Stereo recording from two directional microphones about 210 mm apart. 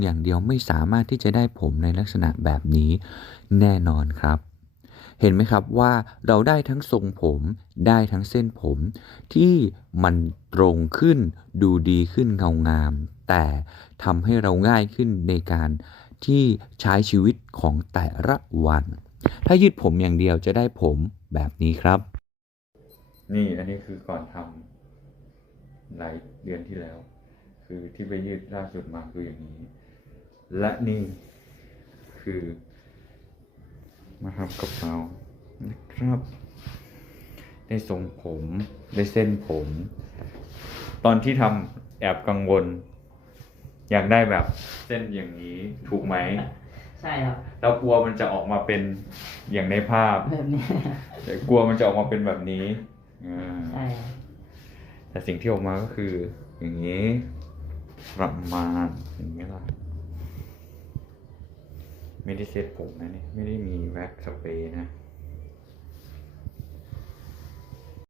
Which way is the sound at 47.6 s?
5° left (ahead or behind).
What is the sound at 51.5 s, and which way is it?
Speech, 5° left (ahead or behind).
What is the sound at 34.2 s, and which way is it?
Speech, 5° left (ahead or behind).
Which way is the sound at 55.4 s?
5° left (ahead or behind).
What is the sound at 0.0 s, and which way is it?
Speech, 30° left (ahead or behind).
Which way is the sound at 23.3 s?
15° left (ahead or behind).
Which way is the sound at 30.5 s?
15° left (ahead or behind).